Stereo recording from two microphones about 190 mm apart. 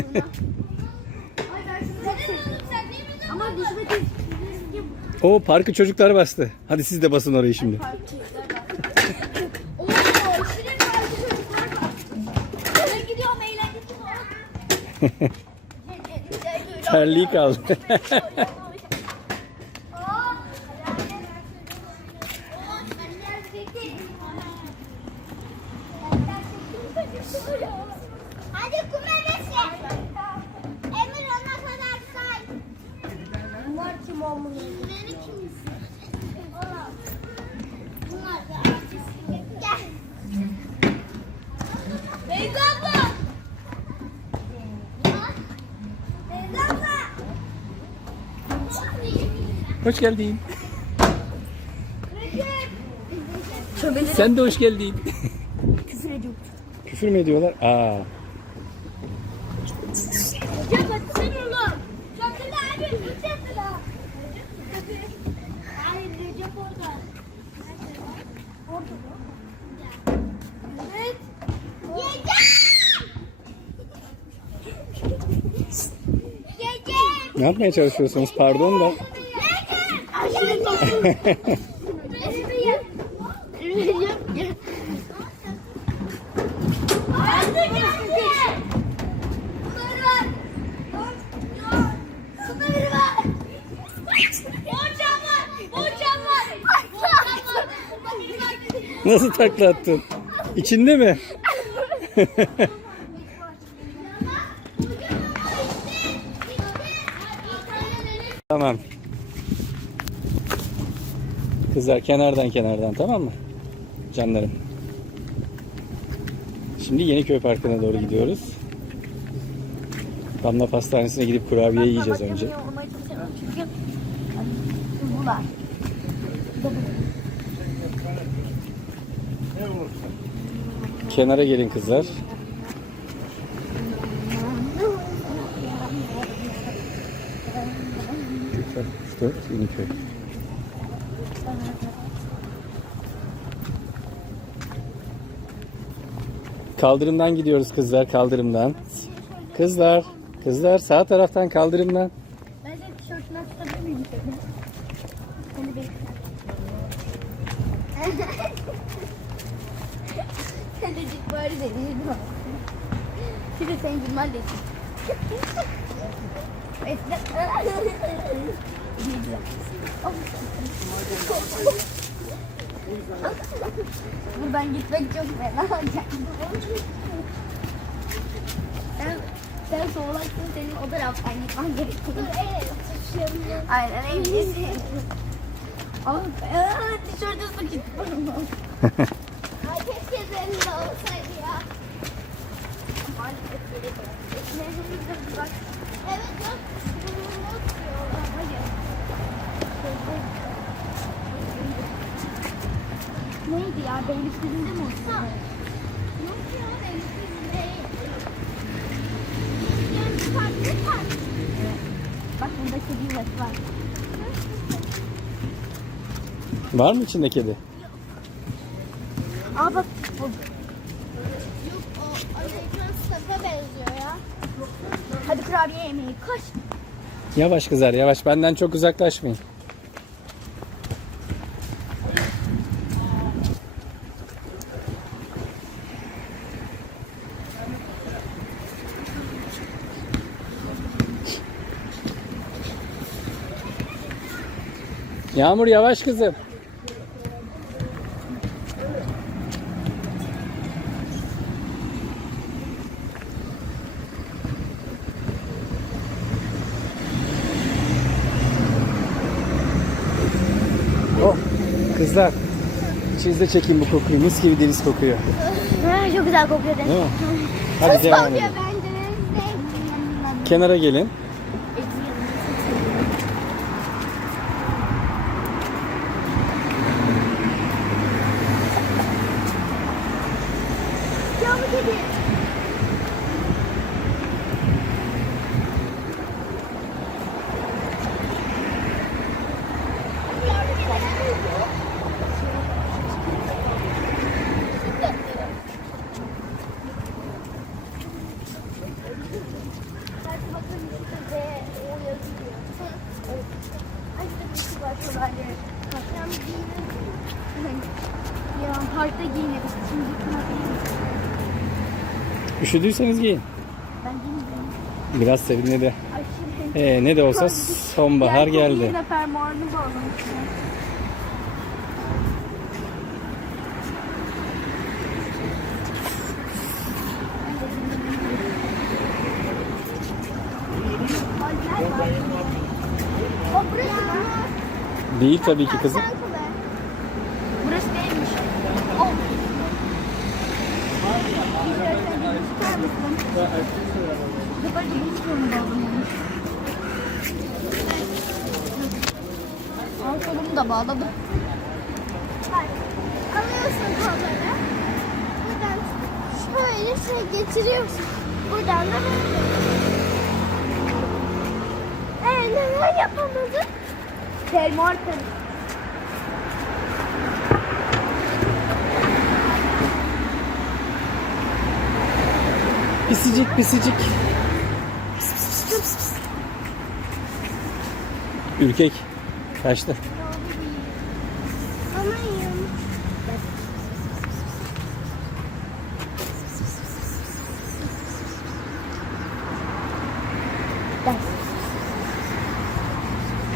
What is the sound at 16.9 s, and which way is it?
Speech, 25° left (ahead or behind).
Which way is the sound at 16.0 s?
Centre (ahead or behind).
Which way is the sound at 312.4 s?
45° left (ahead or behind).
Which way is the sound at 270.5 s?
20° left (ahead or behind).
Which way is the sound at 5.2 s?
45° left (ahead or behind).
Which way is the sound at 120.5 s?
35° left (ahead or behind).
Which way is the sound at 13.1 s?
30° left (ahead or behind).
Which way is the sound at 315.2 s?
45° left (ahead or behind).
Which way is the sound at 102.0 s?
35° left (ahead or behind).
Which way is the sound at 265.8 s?
5° left (ahead or behind).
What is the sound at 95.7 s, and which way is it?
Children playing, 5° left (ahead or behind).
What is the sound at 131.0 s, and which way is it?
Speech, 25° left (ahead or behind).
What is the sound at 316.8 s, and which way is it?
Speech, 45° left (ahead or behind).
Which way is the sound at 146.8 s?
25° left (ahead or behind).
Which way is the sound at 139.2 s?
15° left (ahead or behind).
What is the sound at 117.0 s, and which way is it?
Speech, 40° left (ahead or behind).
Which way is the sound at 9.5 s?
5° right (ahead or behind).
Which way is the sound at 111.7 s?
35° left (ahead or behind).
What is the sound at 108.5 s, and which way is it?
A child's voice, centre (ahead or behind).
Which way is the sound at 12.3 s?
15° right (ahead or behind).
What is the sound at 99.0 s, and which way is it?
Speech, 45° left (ahead or behind).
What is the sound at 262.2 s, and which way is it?
Speech, 15° left (ahead or behind).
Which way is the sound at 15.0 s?
35° left (ahead or behind).